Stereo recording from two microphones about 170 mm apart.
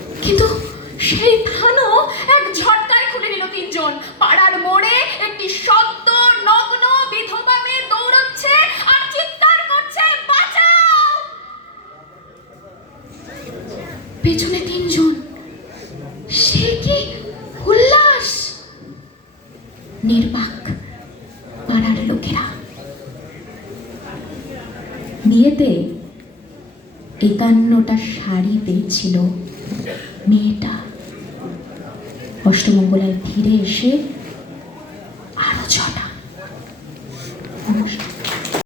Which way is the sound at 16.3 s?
30° left (ahead or behind).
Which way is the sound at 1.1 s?
35° left (ahead or behind).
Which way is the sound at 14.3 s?
30° left (ahead or behind).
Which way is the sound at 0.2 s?
35° left (ahead or behind).